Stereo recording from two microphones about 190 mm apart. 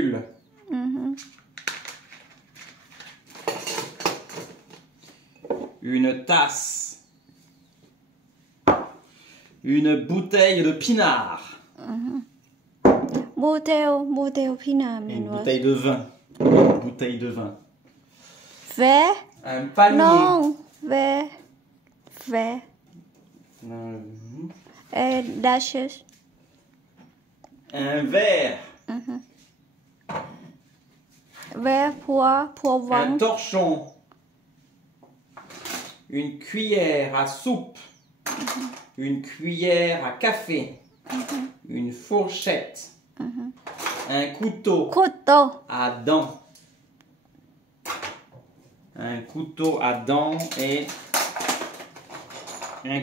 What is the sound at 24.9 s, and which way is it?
Speech, 15° right (ahead or behind).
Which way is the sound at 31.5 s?
10° right (ahead or behind).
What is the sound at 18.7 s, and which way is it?
Speech, 20° right (ahead or behind).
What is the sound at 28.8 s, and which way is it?
Speech, 5° right (ahead or behind).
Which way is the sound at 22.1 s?
5° right (ahead or behind).